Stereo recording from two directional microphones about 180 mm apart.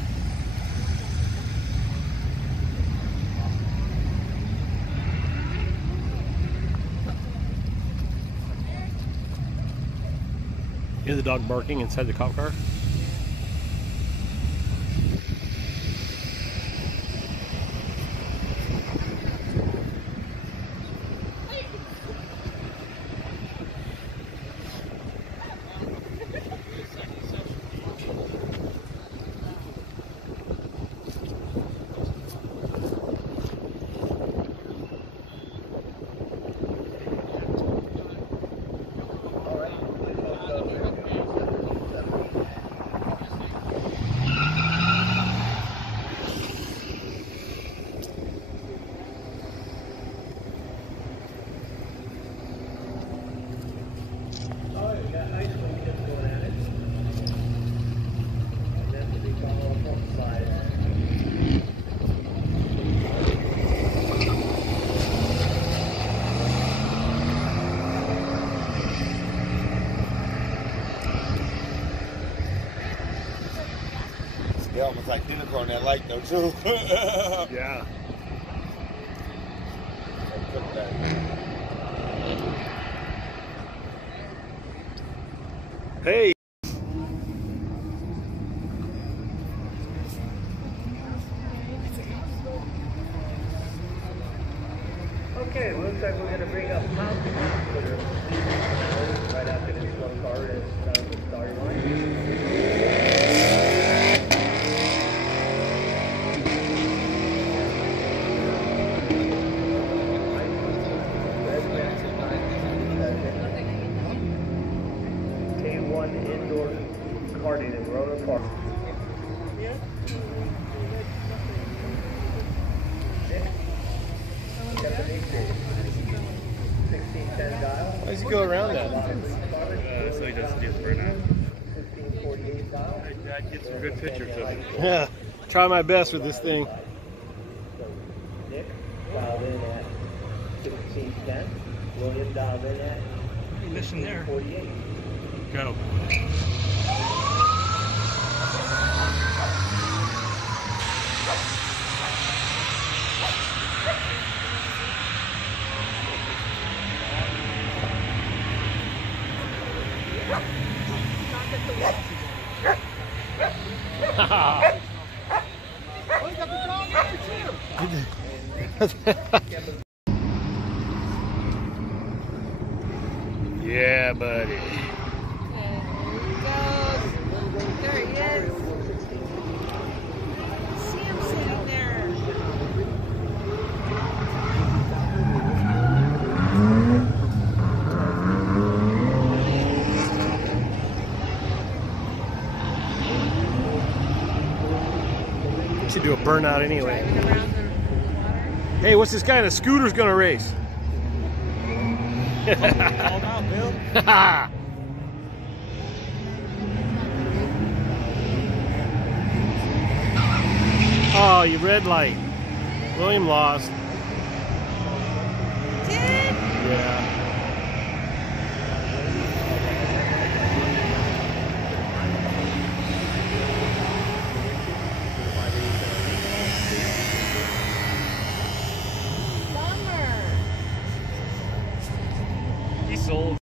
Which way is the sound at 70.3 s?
Centre (ahead or behind).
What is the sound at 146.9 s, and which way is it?
Emergency vehicle, 10° right (ahead or behind).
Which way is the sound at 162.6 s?
60° left (ahead or behind).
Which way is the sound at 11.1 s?
Centre (ahead or behind).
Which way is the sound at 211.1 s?
25° right (ahead or behind).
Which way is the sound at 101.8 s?
90° right.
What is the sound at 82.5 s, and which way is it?
Vehicle, centre (ahead or behind).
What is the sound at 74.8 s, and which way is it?
Speech, 35° right (ahead or behind).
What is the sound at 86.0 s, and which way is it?
Speech, 15° right (ahead or behind).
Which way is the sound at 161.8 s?
50° left (ahead or behind).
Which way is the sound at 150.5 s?
Centre (ahead or behind).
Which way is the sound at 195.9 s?
20° right (ahead or behind).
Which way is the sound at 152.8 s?
Centre (ahead or behind).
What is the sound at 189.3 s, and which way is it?
Vehicle, 35° right (ahead or behind).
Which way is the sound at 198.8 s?
15° right (ahead or behind).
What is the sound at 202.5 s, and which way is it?
Speech, 15° right (ahead or behind).